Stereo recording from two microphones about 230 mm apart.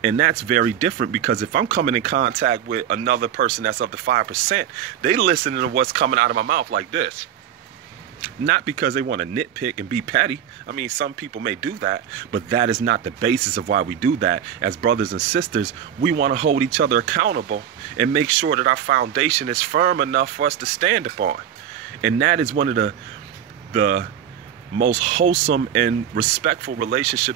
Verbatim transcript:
And that's very different, because if I'm coming in contact with another person that's of the five percent, they listening to what's coming out of my mouth like this. Not because they want to nitpick and be petty. I mean, some people may do that, but that is not the basis of why we do that. As brothers and sisters, we want to hold each other accountable and make sure that our foundation is firm enough for us to stand upon. And that is one of the, the most wholesome and respectful relationships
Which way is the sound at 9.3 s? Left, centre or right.
Right.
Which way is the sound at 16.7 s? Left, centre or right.
Right.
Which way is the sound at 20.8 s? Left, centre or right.
Right.